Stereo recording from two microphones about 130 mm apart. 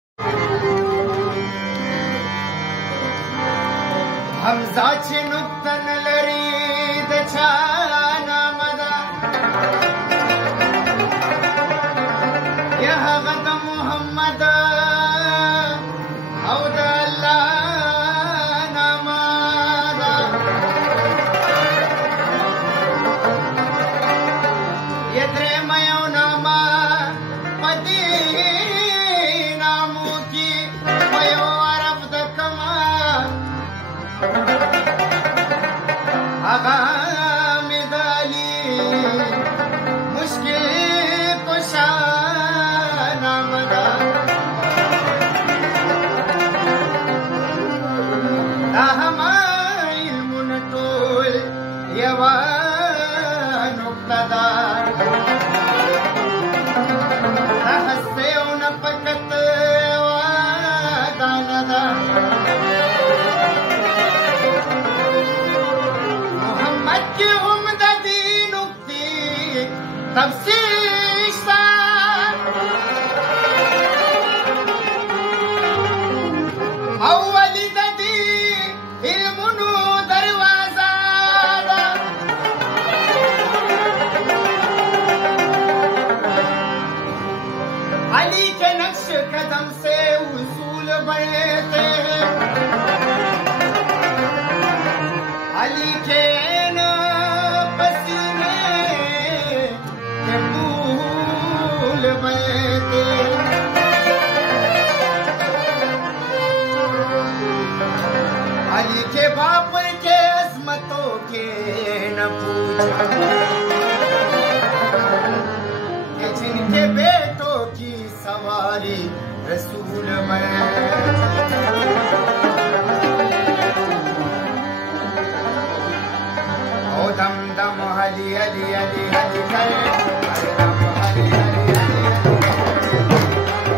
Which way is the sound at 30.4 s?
Centre (ahead or behind).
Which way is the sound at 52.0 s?
Centre (ahead or behind).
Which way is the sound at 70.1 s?
Centre (ahead or behind).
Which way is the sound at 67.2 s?
Centre (ahead or behind).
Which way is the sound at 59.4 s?
Centre (ahead or behind).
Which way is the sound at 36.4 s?
Centre (ahead or behind).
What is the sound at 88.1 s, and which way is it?
Music, 15° left (ahead or behind).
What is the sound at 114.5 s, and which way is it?
Music, centre (ahead or behind).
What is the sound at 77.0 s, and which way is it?
Music, centre (ahead or behind).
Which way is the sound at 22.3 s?
30° right (ahead or behind).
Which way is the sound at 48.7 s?
Centre (ahead or behind).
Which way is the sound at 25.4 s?
Centre (ahead or behind).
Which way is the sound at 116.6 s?
25° right (ahead or behind).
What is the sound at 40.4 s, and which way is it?
Music, centre (ahead or behind).